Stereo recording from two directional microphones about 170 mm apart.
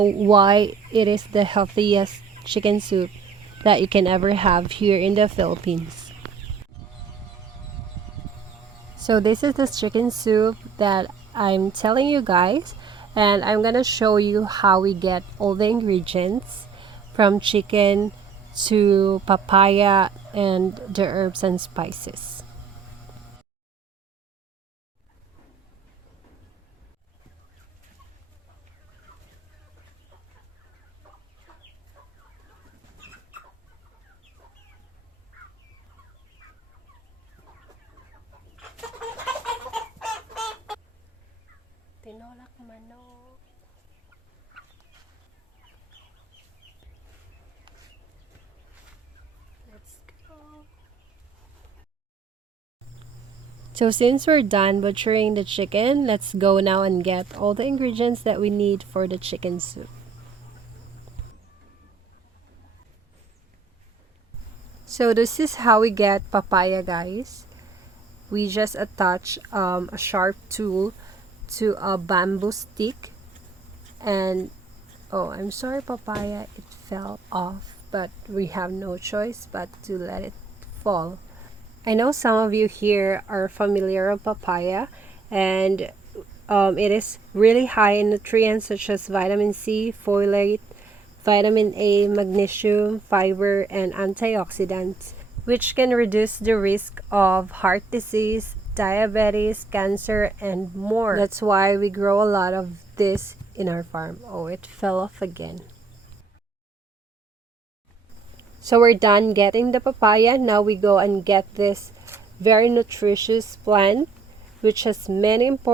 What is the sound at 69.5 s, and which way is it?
Speech, 20° right (ahead or behind).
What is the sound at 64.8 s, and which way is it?
Speech, 20° right (ahead or behind).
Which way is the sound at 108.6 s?
20° right (ahead or behind).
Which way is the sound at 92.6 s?
15° right (ahead or behind).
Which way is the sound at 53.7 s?
30° right (ahead or behind).